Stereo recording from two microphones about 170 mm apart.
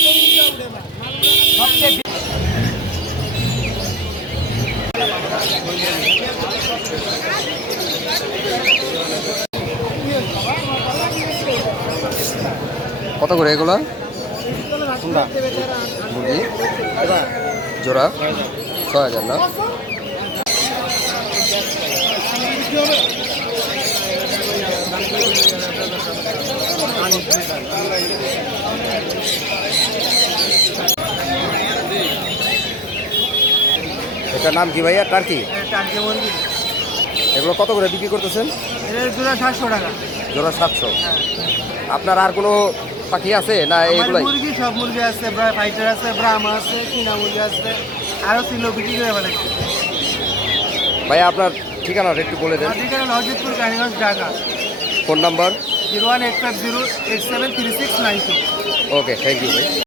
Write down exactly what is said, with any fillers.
কত করে এগুলো? মুরগি জোড়া ছয় হাজার না? এটার নাম কি ভাইয়া? টার্কি টার্কি মুরগি। এগুলো কত করে বিক্রি করতেছেন? জোড়া সাতশো টাকা। জোড়া সাতশো। আপনার আর কোনো পাখি আছে না? এইগুলাই মুরগি, সব মুরগি আছে, ফাইটার আছে, ব্রাহ্মা আছে, চীনা মুরগি আছে, আরও ছিল বিক্রি করে ফেলে। ভাইয়া আপনার ঠিকানাটা একটু বলে দেন। ঠিকানা Hazratpur Kaliganj Dhaka. Phone number zero one eight five zero eight seven three six nine two. Okay, thank you ভাই।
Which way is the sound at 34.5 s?
15° left (ahead or behind).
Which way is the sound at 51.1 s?
5° left (ahead or behind).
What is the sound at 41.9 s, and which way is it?
A man's voice, 10° left (ahead or behind).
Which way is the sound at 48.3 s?
Centre (ahead or behind).